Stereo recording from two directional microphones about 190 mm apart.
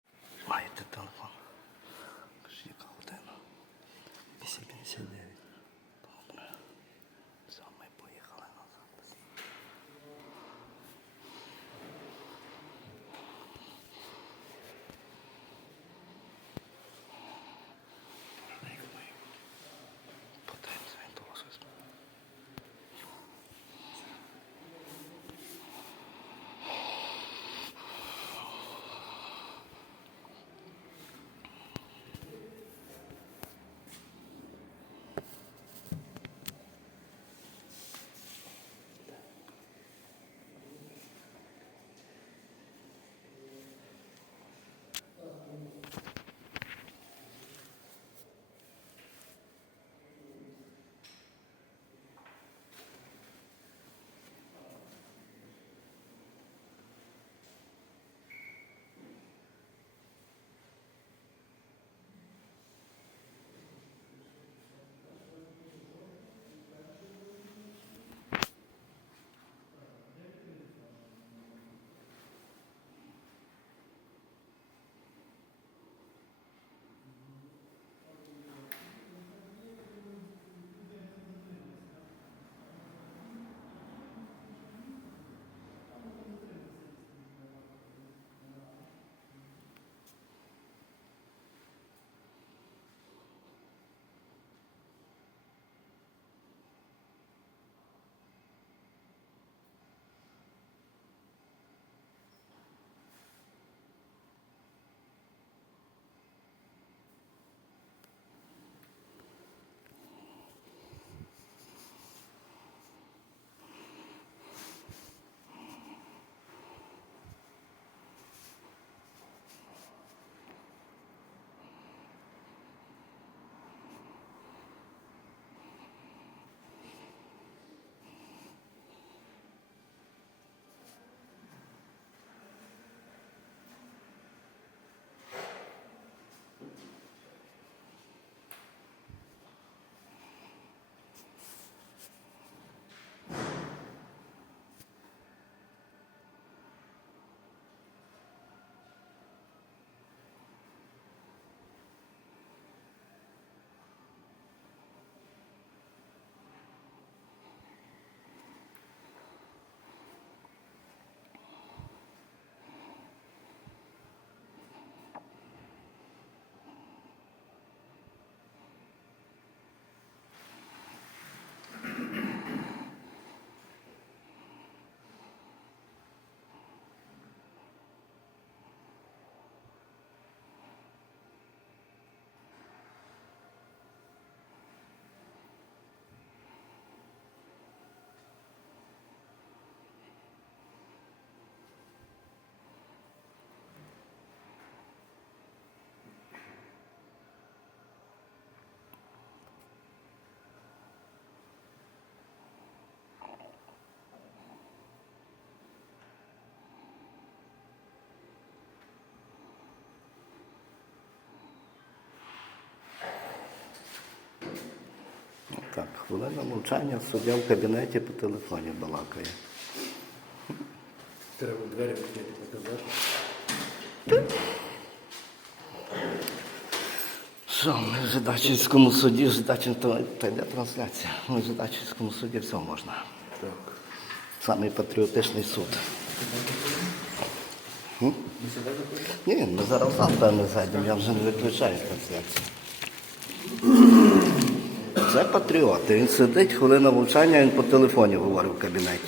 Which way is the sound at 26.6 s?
20° right (ahead or behind).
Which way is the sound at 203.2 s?
15° right (ahead or behind).